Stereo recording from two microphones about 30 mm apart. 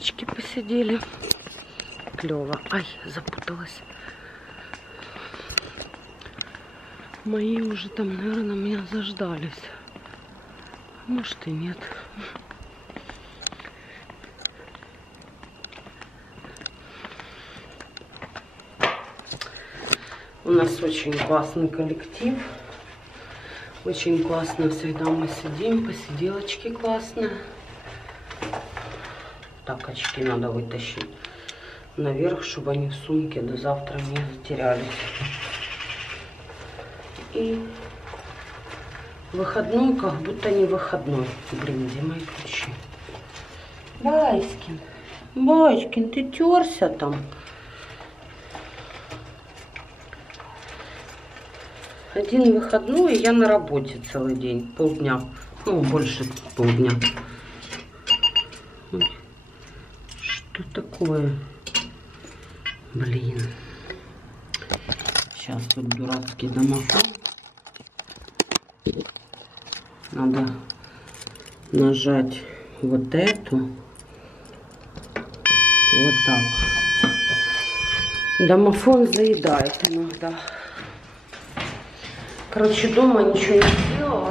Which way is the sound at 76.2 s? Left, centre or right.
Left.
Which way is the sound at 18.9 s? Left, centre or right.
Centre.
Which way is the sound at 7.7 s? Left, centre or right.
Centre.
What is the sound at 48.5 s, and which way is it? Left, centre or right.
Vehicle, centre.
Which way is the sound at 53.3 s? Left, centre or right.
Centre.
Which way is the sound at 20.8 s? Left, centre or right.
Centre.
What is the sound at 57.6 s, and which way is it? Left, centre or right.
Alarm clock, right.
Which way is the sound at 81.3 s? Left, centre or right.
Centre.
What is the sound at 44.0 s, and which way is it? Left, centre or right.
Speech, right.